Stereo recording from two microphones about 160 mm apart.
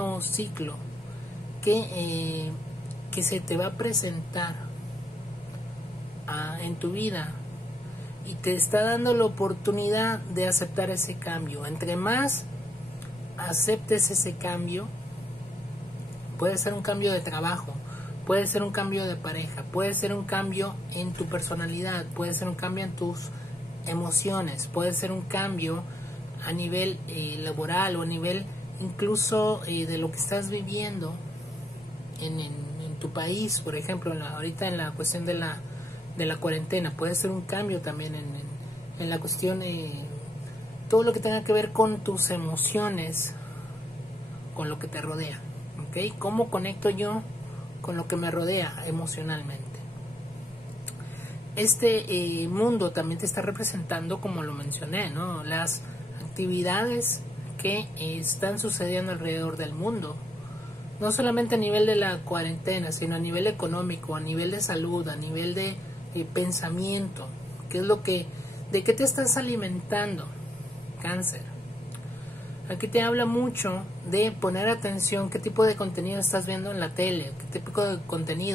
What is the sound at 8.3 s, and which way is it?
Speech, 10° left (ahead or behind).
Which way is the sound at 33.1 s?
20° left (ahead or behind).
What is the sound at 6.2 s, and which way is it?
Speech, 15° left (ahead or behind).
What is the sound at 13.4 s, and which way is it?
Speech, 15° left (ahead or behind).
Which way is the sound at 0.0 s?
15° left (ahead or behind).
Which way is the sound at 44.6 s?
10° left (ahead or behind).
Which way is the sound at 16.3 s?
20° left (ahead or behind).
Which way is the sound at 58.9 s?
15° left (ahead or behind).